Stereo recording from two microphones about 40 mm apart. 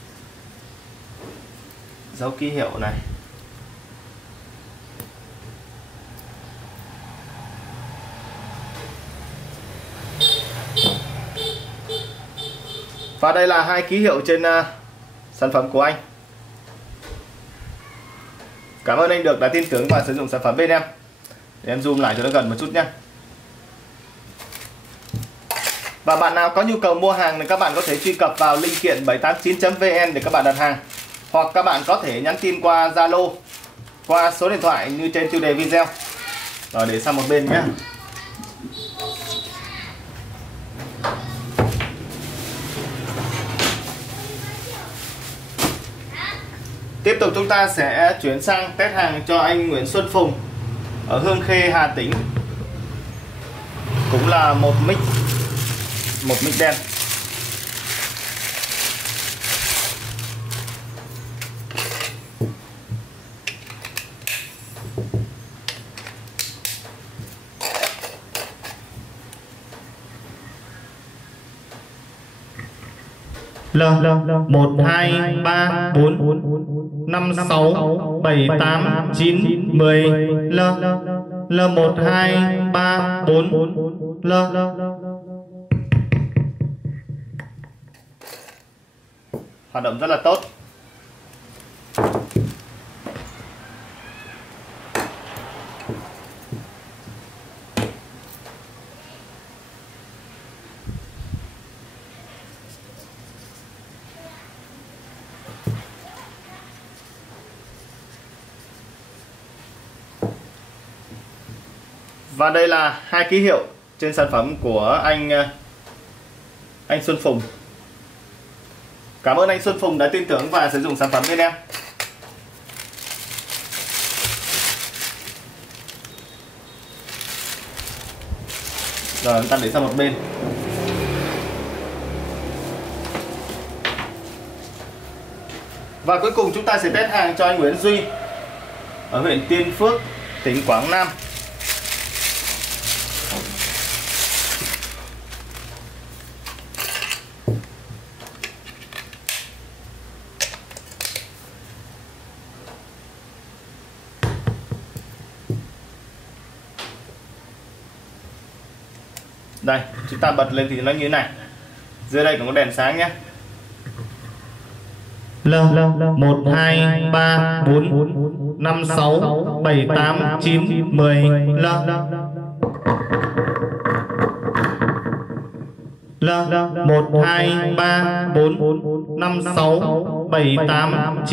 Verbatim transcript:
dấu ký hiệu này. Và đây là hai ký hiệu trên uh, sản phẩm của anh. Cảm ơn anh Được đã tin tưởng và sử dụng sản phẩm bên em. Để em zoom lại cho nó gần một chút nhé. Và bạn nào có nhu cầu mua hàng thì các bạn có thể truy cập vào linh kiện bảy tám chín chấm vn để các bạn đặt hàng. Hoặc các bạn có thể nhắn tin qua Zalo, qua số điện thoại như trên tiêu đề video. Rồi để sang một bên nhé. Tiếp tục chúng ta sẽ chuyển sang test hàng cho anh Nguyễn Xuân Phùng ở Hương Khê, Hà Tĩnh. Cũng là một mic, một mic đen. L một hai ba bốn năm sáu bảy tám chín mười L L một hai ba bốn L. Hoạt động rất là tốt. Và đây là hai ký hiệu trên sản phẩm của anh anh Xuân Phùng. Cảm ơn anh Xuân Phùng đã tin tưởng và sử dụng sản phẩm bên em. Rồi chúng ta để sang một bên. Và cuối cùng chúng ta sẽ test hàng cho anh Nguyễn Duy ở huyện Tiên Phước, tỉnh Quảng Nam. Đây, chúng ta bật lên thì nó như thế này. Dưới đây cũng có đèn sáng nhé. L một hai ba bốn năm sáu bảy tám chín mười L L một hai ba bốn năm sáu bảy tám chín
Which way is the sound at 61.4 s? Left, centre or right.
Centre.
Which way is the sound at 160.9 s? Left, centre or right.
Centre.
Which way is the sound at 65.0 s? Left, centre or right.
Left.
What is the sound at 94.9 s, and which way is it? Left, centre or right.
Tick-tock, centre.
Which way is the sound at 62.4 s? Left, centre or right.
Centre.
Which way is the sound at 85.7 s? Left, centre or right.
Centre.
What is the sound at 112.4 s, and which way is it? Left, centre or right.
Speech, centre.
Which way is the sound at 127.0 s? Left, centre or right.
Centre.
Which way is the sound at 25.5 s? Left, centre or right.
Centre.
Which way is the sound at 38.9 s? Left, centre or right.
Centre.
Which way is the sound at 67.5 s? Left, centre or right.
Centre.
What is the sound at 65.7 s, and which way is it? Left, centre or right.
Typing, centre.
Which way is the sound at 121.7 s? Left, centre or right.
Centre.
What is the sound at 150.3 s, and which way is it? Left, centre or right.
Typing, centre.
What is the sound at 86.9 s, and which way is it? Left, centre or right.
Music, centre.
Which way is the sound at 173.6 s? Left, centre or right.
Centre.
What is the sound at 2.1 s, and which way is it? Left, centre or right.
Speech, centre.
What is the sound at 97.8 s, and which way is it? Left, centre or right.
Finger snapping, centre.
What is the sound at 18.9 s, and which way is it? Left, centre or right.
Speech, centre.